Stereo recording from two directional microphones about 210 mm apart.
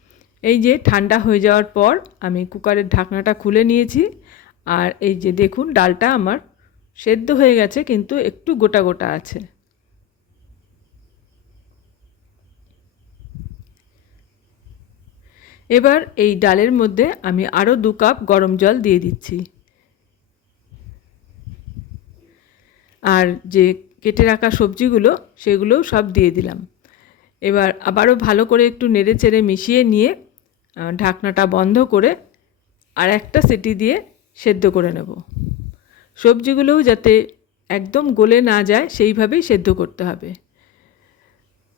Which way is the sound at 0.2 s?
40° left (ahead or behind).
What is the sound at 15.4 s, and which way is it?
Speech, 40° left (ahead or behind).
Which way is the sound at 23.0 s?
45° left (ahead or behind).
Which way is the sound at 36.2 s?
40° left (ahead or behind).